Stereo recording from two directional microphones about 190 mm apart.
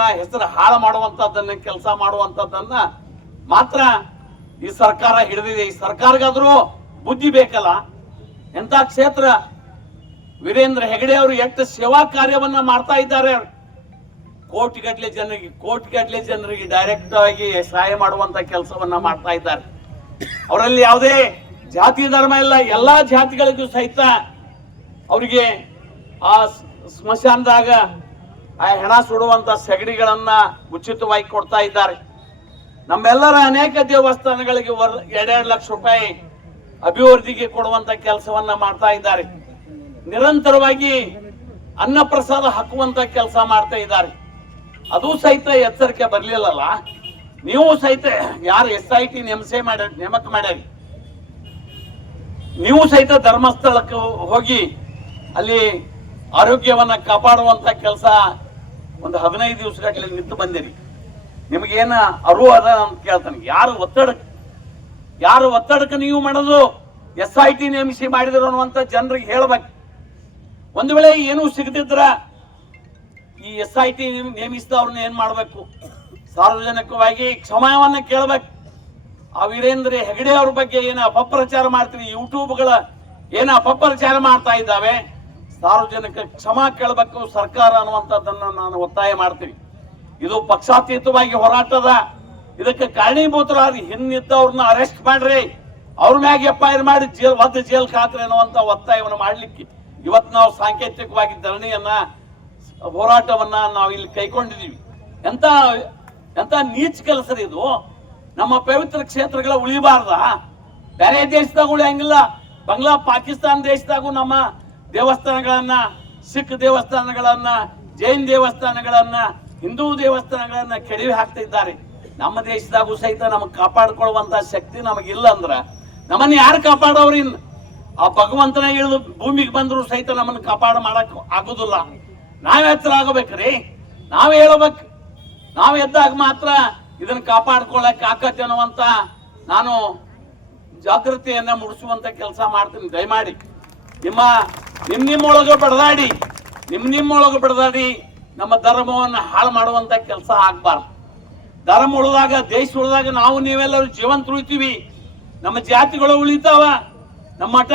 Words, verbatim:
ಹೆಸರು ಹಾಳು ಮಾಡುವಂತದ್ದನ್ನ ಕೆಲಸ ಮಾಡುವಂತದ್ದನ್ನ ಮಾತ್ರ ಈ ಸರ್ಕಾರ ಹಿಡಿದಿದೆ. ಈ ಸರ್ಕಾರಗಾದ್ರೂ ಬುದ್ಧಿ ಬೇಕಲ್ಲ. ಎಂತ ಕ್ಷೇತ್ರ ವೀರೇಂದ್ರ ಹೆಗಡೆ ಅವರು ಎಷ್ಟು ಸೇವಾ ಕಾರ್ಯವನ್ನ ಮಾಡ್ತಾ ಇದ್ದಾರೆ. ಕೋಟಿಗಟ್ಟಲೆ ಜನರಿಗೆ ಕೋಟಿಗಟ್ಟಲೆ ಜನರಿಗೆ ಡೈರೆಕ್ಟ್ ಆಗಿ ಸಹಾಯ ಮಾಡುವಂತ ಕೆಲಸವನ್ನ ಮಾಡ್ತಾ ಇದ್ದಾರೆ. ಅವರಲ್ಲಿ ಯಾವುದೇ ಜಾತಿ ಧರ್ಮ ಇಲ್ಲ, ಎಲ್ಲಾ ಜಾತಿಗಳಿಗೂ ಸಹಿತ ಅವರಿಗೆ ಆ ಸ್ಮಶಾನದಾಗ ಆ ಹೆಣ ಸುಡುವಂತ ಸಗಡಿಗಳನ್ನ ಉಚಿತವಾಗಿ ಕೊಡ್ತಾ ಇದ್ದಾರೆ. ನಮ್ಮೆಲ್ಲರ ಅನೇಕ ದೇವಸ್ಥಾನಗಳಿಗೆ ಎರಡೆರಡು ಲಕ್ಷ ರೂಪಾಯಿ ಅಭಿವೃದ್ಧಿಗೆ ಕೊಡುವಂತ ಕೆಲಸವನ್ನ ಮಾಡ್ತಾ ಇದ್ದಾರೆ. ನಿರಂತರವಾಗಿ ಅನ್ನ ಪ್ರಸಾದ ಹಾಕುವಂತ ಕೆಲಸ ಮಾಡ್ತಾ ಇದ್ದಾರೆ. ಅದು ಸಹಿತ ಎಚ್ಚರಿಕೆ ಬರ್ಲಿಲ್ಲಲ್ಲ. ನೀವು ಸಹಿತ ಯಾರು ಎಸ್ ಐ ಟಿ ನೇಮಸೆ ಮಾಡ ನೇಮಕ ಮಾಡ್ಯಾರಿ, ನೀವು ಸಹಿತ ಧರ್ಮಸ್ಥಳಕ್ಕೆ ಹೋಗಿ ಅಲ್ಲಿ ಆರೋಗ್ಯವನ್ನ ಕಾಪಾಡುವಂತ ಕೆಲಸ ಒಂದು ಹದಿನೈದು ದಿವಸಗಟ್ಟಲೆ ನಿಂತು ಬಂದಿರಿ. ನಿಮಗೇನ ಅರಿವು ಅದ ಅಂತ ಕೇಳ್ತಾನೆ. ಯಾರು ಒತ್ತಡ ಯಾರು ಒತ್ತಡಕ್ಕೆ ನೀವು ಮಾಡೋದು ಎಸ್ ಐ ಟಿ ನೇಮಿಸಿ ಮಾಡಿದ್ರು ಅನ್ನುವಂತ ಜನರಿಗೆ ಹೇಳ್ಬೇಕು. ಒಂದು ವೇಳೆ ಏನೂ ಸಿಗದಿದ್ರ ಈ ಎಸ್ ಐ ಟಿ ನೇಮಿಸಿದವ್ರನ್ನ ಏನ್ ಮಾಡ್ಬೇಕು, ಸಾರ್ವಜನಿಕವಾಗಿ ಕ್ಷಮಾವನ್ನ ಕೇಳ್ಬೇಕು. ಆ ವೀರೇಂದ್ರ ಹೆಗಡೆ ಅವ್ರ ಬಗ್ಗೆ ಏನು ಅಪಪ್ರಚಾರ ಮಾಡ್ತೀವಿ, ಯೂಟ್ಯೂಬ್ಗಳ ಏನು ಅಪಪ್ರಚಾರ ಮಾಡ್ತಾ ಇದ್ದಾವೆ, ಸಾರ್ವಜನಿಕ ಕ್ಷಮಾ ಕೇಳಬೇಕು ಸರ್ಕಾರ ಅನ್ನುವಂಥದ್ದನ್ನ ನಾನು ಒತ್ತಾಯ ಮಾಡ್ತೀನಿ. ಇದು ಪಕ್ಷಾತೀತವಾಗಿ ಹೋರಾಟದ, ಇದಕ್ಕೆ ಕಾರಣೀಭೂತರಾಗಿ ಹಿಂದಿದ್ದವ್ರನ್ನ ಅರೆಸ್ಟ್ ಮಾಡ್ರಿ, ಅವ್ರ ಮ್ಯಾಗ ಎಫ್ ಐ ಆರ್ ಮಾಡಿ ಜೇಲ್ ಒದ್ದು ಜೇಲ್ ಖಾತ್ರಿ ಅನ್ನುವಂತ ಒತ್ತಾಯವನ್ನು ಮಾಡ್ಲಿಕ್ಕೆ ಇವತ್ತು ನಾವು ಸಾಂಕೇತಿಕವಾಗಿ ಧರಣಿಯನ್ನ ಹೋರಾಟವನ್ನ ನಾವು ಇಲ್ಲಿ ಕೈಗೊಂಡಿದ್ದೀವಿ. ಎಂತ ಎಂತ ನೀಚ ಕೆಲಸ ಇದು. ನಮ್ಮ ಪವಿತ್ರ ಕ್ಷೇತ್ರಗಳ ಉಳಿಬಾರ್ದ? ಬೇರೆ ದೇಶದಾಗ ಉಳಿಯಂಗಿಲ್ಲ. ಬಾಂಗ್ಲಾ ಪಾಕಿಸ್ತಾನ ದೇಶದಾಗೂ ನಮ್ಮ ದೇವಸ್ಥಾನಗಳನ್ನ, ಸಿಖ್ ದೇವಸ್ಥಾನಗಳನ್ನ, ಜೈನ್ ದೇವಸ್ಥಾನಗಳನ್ನ, ಹಿಂದೂ ದೇವಸ್ಥಾನಗಳನ್ನ ಕೆಡವಿ ಹಾಕ್ತಾ ಇದ್ದಾರೆ. ನಮ್ಮ ದೇಶದಾಗೂ ಸಹಿತ ನಮಗೆ ಕಾಪಾಡಿಕೊಳ್ಳುವಂತ ಶಕ್ತಿ ನಮಗಿಲ್ಲ ಅಂದ್ರ ನಮ್ಮನ್ನ ಯಾರು ಕಾಪಾಡೋರು? ಇನ್ ಆ ಭಗವಂತನ ಇಳಿದು ಭೂಮಿಗೆ ಬಂದ್ರು ಸಹಿತ ನಮ್ಮನ್ನ ಕಾಪಾಡ ಮಾಡಕ್ ಆಗುದಿಲ್ಲ. ನಾವ್ ಎಚ್ಚರ ಆಗಬೇಕ್ರಿ, ನಾವ್ ಹೇಳ್ಬೇಕು. ನಾವ್ ಎದ್ದಾಗ ಮಾತ್ರ ಇದನ್ನ ಕಾಪಾಡ್ಕೊಳ್ಳಕ್ ಆಕತ್ತೆ ಅನ್ನುವಂತ ನಾನು ಜಾಗೃತಿಯನ್ನ ಮೂಡಿಸುವಂತ ಕೆಲಸ ಮಾಡ್ತೀನಿ. ದಯಮಾಡಿ ನಿಮ್ಮ ನಿಮ್ ನಿಮ್ಮೊಳಗೆ ಬಡದಾಡಿ ನಿಮ್ ನಿಮ್ಮೊಳಗೆ ಬಡದಾಡಿ ನಮ್ಮ ಧರ್ಮವನ್ನ ಹಾಳು ಮಾಡುವಂತ ಕೆಲಸ ಆಗ್ಬಾರ್ದು. ಧರ್ಮ ಉಳಿದಾಗ, ದೇಶ ಉಳಿದಾಗ ನಾವು ನೀವೆಲ್ಲರೂ ಜೀವಂತ ಉಳಿತೀವಿ, ನಮ್ಮ ಜಾತಿಗಳು ಉಳಿತಾವ, ನಮ್ಮ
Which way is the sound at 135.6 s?
25° right (ahead or behind).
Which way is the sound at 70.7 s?
25° right (ahead or behind).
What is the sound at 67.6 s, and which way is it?
Speech, centre (ahead or behind).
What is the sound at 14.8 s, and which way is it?
A man's voice, 30° right (ahead or behind).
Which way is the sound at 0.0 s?
25° right (ahead or behind).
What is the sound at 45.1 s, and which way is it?
A man's voice, 25° right (ahead or behind).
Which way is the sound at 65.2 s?
5° left (ahead or behind).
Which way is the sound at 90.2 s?
25° right (ahead or behind).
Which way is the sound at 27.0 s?
25° left (ahead or behind).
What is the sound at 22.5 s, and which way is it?
A man's voice, 25° left (ahead or behind).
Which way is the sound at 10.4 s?
30° right (ahead or behind).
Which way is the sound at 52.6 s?
25° right (ahead or behind).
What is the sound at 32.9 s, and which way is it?
A man's voice, 15° right (ahead or behind).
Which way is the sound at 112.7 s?
25° right (ahead or behind).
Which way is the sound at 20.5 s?
10° left (ahead or behind).